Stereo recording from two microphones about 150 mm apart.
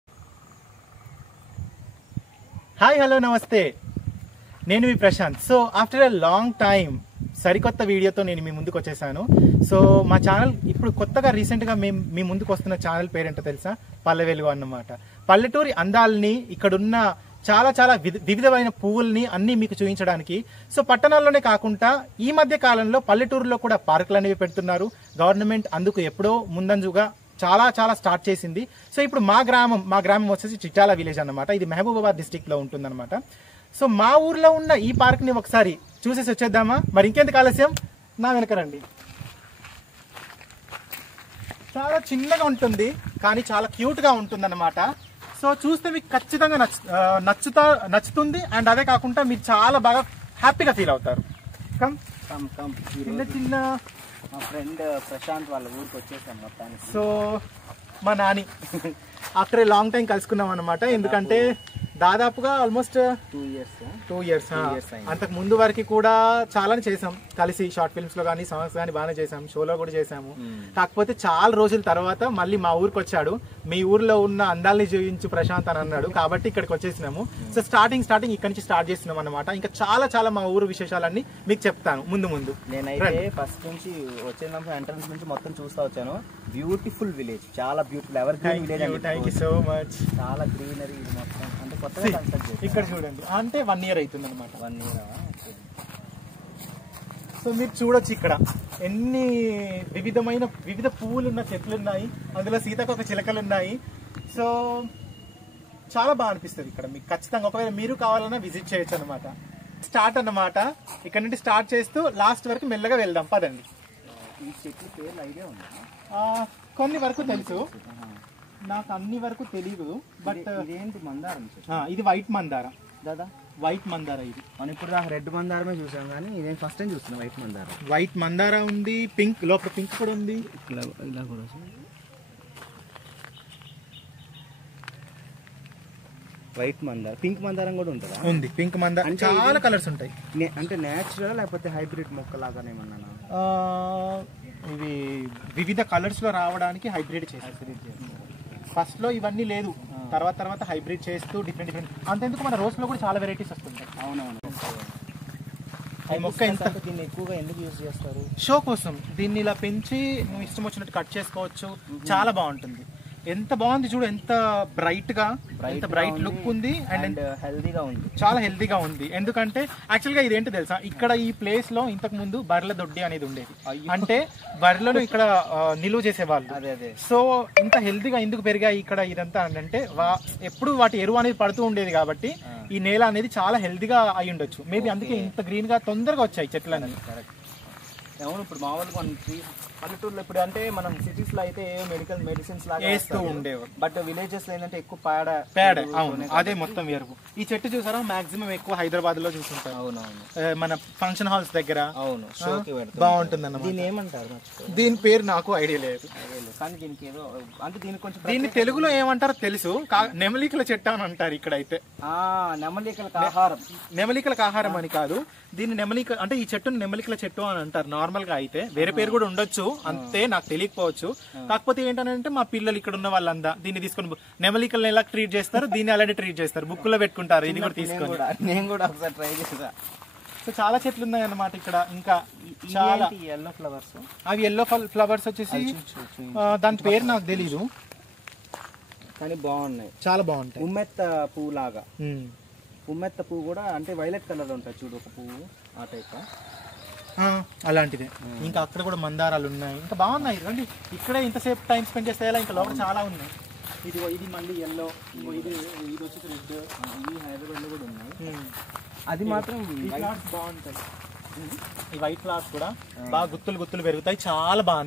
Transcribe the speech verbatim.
Hi hello నమస్తే, నేను మీ Prashanth. So after a long time సరికొత్త వీడియోతో నేను మీ ముందుకు వచ్చేసాను. సో మా ఛానల్ ఇప్పుడు కొత్తగా రీసెంట్గా మేము మీ ముందుకు వస్తున్న ఛానల్ పేరేంటో తెలుసా? పల్లె వెలుగు అన్నమాట. పల్లెటూరి అందాలని, ఇక్కడున్న చాలా చాలా వివిధమైన పువ్వుల్ని అన్ని మీకు చూపించడానికి. సో పట్టణాల్లోనే కాకుండా ఈ మధ్య కాలంలో పల్లెటూరులో కూడా పార్కులు అనేవి పెడుతున్నారు. గవర్నమెంట్ అందుకు ఎప్పుడో ముందంజుగా చాలా చాలా స్టార్ట్ చేసింది. సో ఇప్పుడు మా గ్రామం మా గ్రామం వచ్చేసి చిట్యాల విలేజ్ అన్నమాట. ఇది మహబూబాబాద్ డిస్టిక్ లో ఉంటుందన్నమాట. సో మా ఊర్లో ఉన్న ఈ పార్క్ ని ఒకసారి చూసేసి వచ్చేద్దామా? మరి ఇంకెందుకు ఆలస్యం, నా వెనక రండి. చాలా చిన్నగా ఉంటుంది కానీ చాలా క్యూట్ గా ఉంటుంది అన్నమాట. సో చూస్తే మీకు ఖచ్చితంగా నచ్చు నచ్చుతా నచ్చుతుంది అండ్ అదే కాకుండా మీరు చాలా బాగా హ్యాపీగా ఫీల్ అవుతారు. కమ్ కమ్ కమ్ చిన్న చిన్న మా ఫ్రెండ్ ప్రశాంత్ వాళ్ళ ఊరికి వచ్చేసాం మొత్తానికి. సో మా Nani after a long time కలుసుకున్నాం అనమాట. ఎందుకంటే దాదాపుగా almost two years two years అంతకు ముందు వరకు కూడా చాలానే చేసాం కలిసి. షార్ట్ ఫిల్మ్స్ లో కానీ సాంగ్స్ కానీ బాగానే చేసాం, షోలో కూడా చేసాము. కాకపోతే చాలా రోజుల తర్వాత మళ్ళీ మా ఊరికి వచ్చాడు. మీ ఊర్లో ఉన్న అందాలని చూపించు ప్రశాంత్ అని అన్నాడు కాబట్టి ఇక్కడికి వచ్చేసినాము. సో స్టార్టింగ్ స్టార్టింగ్ ఇక్కడ నుంచి స్టార్ట్ చేస్తున్నాం అనమాట. ఇంకా చాలా చాలా మా ఊరు విశేషాలన్నీ మీకు చెప్తాను ముందు ముందు. నేనైతే ఫస్ట్ నుంచి వచ్చిన ఎంట్రన్స్ నుంచి మొత్తం చూస్తా వచ్చాను. బ్యూటిఫుల్ విలేజ్, చాలా beautiful, ever green village. Thank you so much. చాలా గ్రీనరీ మొత్తం. అంటే ఇక్కడ చూడండి, అంటే వన్ ఇయర్ అవుతుంది అనమాట. వన్ ఇయర్ సో మీరు చూడొచ్చు ఇక్కడ ఎన్ని వివిధమైన వివిధ పువ్వులు ఉన్న చెట్లు ఉన్నాయి. అందులో సీతాకోక చిలకలు ఉన్నాయి. సో చాలా బాగా అనిపిస్తుంది ఇక్కడ. మీకు ఖచ్చితంగా ఒకవేళ మీరు కావాలన్నా విజిట్ చేయొచ్చు అనమాట. స్టార్ట్ అన్నమాట. ఇక్కడ నుండి స్టార్ట్ చేస్తూ లాస్ట్ వరకు మెల్లగా వెళ్దాం పదండి. ఈ చెట్లు పేర్లు ఐడియా ఉందా? కొన్ని వరకు తెలుసు, నాకు అన్ని వరకు తెలియదు. బట్ ఇదేంటి మందారం? ఇది వైట్ మందారం దాదా, వైట్ మందార. ఇది మనం ఇప్పుడు రెడ్ మందారమే చూసాం కానీ ఇదే ఫస్ట్ టైం చూస్తున్నాం. వైట్ మందారం వైట్ మందార ఉంది, పింక్ లోపల పింక్ కూడా ఉంది. ఇలా కూడా వైట్ మందారం, పింక్ మందారం కూడా ఉంటుందా? ఉంది, పింక్ మందారం. చాలా కలర్స్ ఉంటాయి. అంటే నేచురల్ లేకపోతే హైబ్రిడ్ మొక్క లాగానే ఏమన్నా? ఇవి వివిధ కలర్స్ లో రావడానికి హైబ్రిడ్ చేస్తారు. ఫస్ట్ లో ఇవన్నీ లేదు, తర్వాత తర్వాత హైబ్రిడ్ చేస్తూ డిఫరెంట్ డిఫరెంట్. అంతెందుకు మన రోజ్ లో కూడా చాలా వెరైటీస్ వస్తుంటాయి. అవునవును. ఈ మొక్క ఎంత దీన్ని ఎక్కువగా ఎందుకు యూజ్ చేస్తారు? షో కోసం. దీన్ని ఇలా పెంచి నువ్వు ఇష్టం వచ్చినట్టు కట్ చేసుకోవచ్చు. చాలా బాగుంటుంది. ఎంత బాగుంది చూడు, ఎంత బ్రైట్ గా, ఎంత బ్రైట్ లుక్ ఉంది అండ్ హెల్దీగా ఉంది. చాలా హెల్దీగా ఉంది. ఎందుకంటే యాక్చువల్ గా ఇదేంటి తెలుసా, ఇక్కడ ఈ ప్లేస్ లో ఇంతకు ముందు బర్రెల దొడ్డి అనేది ఉండేది. అంటే బర్రెలను ఇక్కడ నిలువ చేసేవాళ్ళు. సో ఇంత హెల్దీగా ఎందుకు పెరిగాయి ఇక్కడ ఇదంతా అంటే ఎప్పుడు వాటి ఎరువు అనేది పడుతూ ఉండేది కాబట్టి ఈ నేల అనేది చాలా హెల్దీగా అయి ఉండొచ్చు. మేబీ అందుకే ఇంత గ్రీన్ గా తొందరగా వచ్చాయి చెట్లు అనేది. అవును. ఇప్పుడు మామూలుగా మనం పల్లెటూరులో ఇప్పుడు అంటే మనం సిటీస్ లో అయితే మెడికల్ మెడిసిన్స్ లాగా వేస్తూ ఉండేవి. బట్ విలేజెస్ లో ఏంటంటే ఎక్కువ పేడ పేడ అవును అదే మొత్తం ఎరువు. ఈ చెట్టు చూసారా, మాక్సిమం ఎక్కువ హైదరాబాద్ లో చూసుంటారు. అవునవును. మన ఫంక్షన్ హాల్స్ దగ్గర అవును బాగుంటుంది అన్నమాట. దీన్ని ఏమంటారు? దీని పేరు నాకు ఐడియా లేదు కానీ దీనికి ఏదో అంటే దీనికి కొంచెం దీన్ని తెలుగులో ఏమంటారో తెలుసు. నెమలికల చెట్టు అని అంటారు ఇక్కడైతే. నెమలికలకు ఆహారం. నెమలికలకు ఆహారం అని కాదు, దీన్ని నెమలిక అంటే ఈ చెట్టును నెమలికల చెట్టు అని అంటారు నార్మల్ గా. అయితే వేరే పేరు కూడా ఉండొచ్చు, అంతే నాకు తెలియకపోవచ్చు. కాకపోతే ఏంటంటే మా పిల్లలు ఇక్కడ ఉన్న వాళ్ళందా దీన్ని తీసుకొని నెమలికల్ని ఎలా ట్రీట్ చేస్తారు, దీన్ని అలాంటి ట్రీట్ చేస్తారు, బుక్ లో పెట్టుకుంటారు. ఇది కూడా తీసుకొని నేను కూడా ఒకసారి ట్రై చేసా. సో చాలా చెట్లు ఉన్నాయి అన్నమాట ఇక్కడ. ఇంకా చాలా ఎల్లో ఫ్లవర్స్. అవి ఎల్లో ఫ్లవర్స్ వచ్చేసి దాని పేరు నాకు తెలీదు కానీ బాగున్నాయి, చాలా బాగుంటాయి. ఉమ్మెత్త పువ్వు లాగా. ఉమ్మెత్త పువ్వు కూడా అంటే వైలెట్ కలర్ ఉంటుంది చూడు ఒక పువ్వు, ఆ టైప్ అలాంటిదే. ఇంకా అక్కడ కూడా మందారాలు ఉన్నాయి. ఇంకా బాగున్నాయి. రండి, ఇక్కడే ఇంతసేపు టైం స్పెండ్ చేస్తే ఇంకా లోపల చాలా ఉన్నాయి. ఇది ఇది మళ్ళీ ఎల్లో, ఇది ఇది వచ్చేసి రెడ్. ఇవి హైదరాబాద్ లో కూడా ఉన్నాయి. అది మాత్రం బాగుంటాయి. ఈ వైట్ ఫ్లవర్స్ కూడా బాగా గుత్తులు గుత్తులు పెరుగుతాయి, చాలా బాగా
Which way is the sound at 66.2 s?
Centre (ahead or behind).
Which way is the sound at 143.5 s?
15° right (ahead or behind).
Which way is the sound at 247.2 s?
90° right.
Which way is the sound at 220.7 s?
5° left (ahead or behind).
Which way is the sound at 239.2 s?
55° right (ahead or behind).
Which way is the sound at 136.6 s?
45° right (ahead or behind).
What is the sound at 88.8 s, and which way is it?
Speech, centre (ahead or behind).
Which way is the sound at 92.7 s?
20° right (ahead or behind).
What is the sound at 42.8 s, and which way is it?
Speech, 20° right (ahead or behind).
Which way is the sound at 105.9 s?
15° right (ahead or behind).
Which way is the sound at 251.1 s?
Centre (ahead or behind).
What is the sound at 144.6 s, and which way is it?
Speech, centre (ahead or behind).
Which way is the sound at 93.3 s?
35° right (ahead or behind).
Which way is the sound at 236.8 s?
15° right (ahead or behind).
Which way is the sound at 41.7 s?
Centre (ahead or behind).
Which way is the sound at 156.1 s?
15° right (ahead or behind).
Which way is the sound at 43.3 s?
10° right (ahead or behind).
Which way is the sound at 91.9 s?
Centre (ahead or behind).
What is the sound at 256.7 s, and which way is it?
Speech, 5° left (ahead or behind).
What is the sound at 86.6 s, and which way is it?
Speech, 15° right (ahead or behind).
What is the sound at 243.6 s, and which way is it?
Speech, 20° right (ahead or behind).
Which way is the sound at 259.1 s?
15° right (ahead or behind).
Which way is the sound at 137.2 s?
60° right (ahead or behind).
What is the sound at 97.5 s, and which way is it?
Speech, 25° right (ahead or behind).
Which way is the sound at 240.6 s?
20° right (ahead or behind).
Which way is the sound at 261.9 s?
15° left (ahead or behind).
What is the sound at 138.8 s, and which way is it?
Speech, 90° right.